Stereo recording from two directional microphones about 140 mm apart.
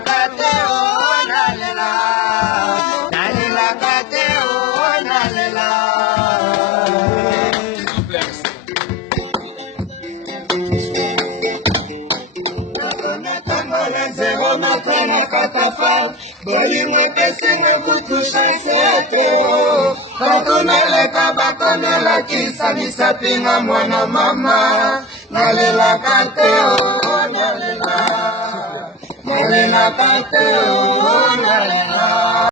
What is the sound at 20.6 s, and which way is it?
Music, centre (ahead or behind).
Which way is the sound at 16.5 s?
60° right (ahead or behind).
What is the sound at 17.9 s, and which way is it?
Music, 60° right (ahead or behind).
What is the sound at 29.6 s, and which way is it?
Music, 55° left (ahead or behind).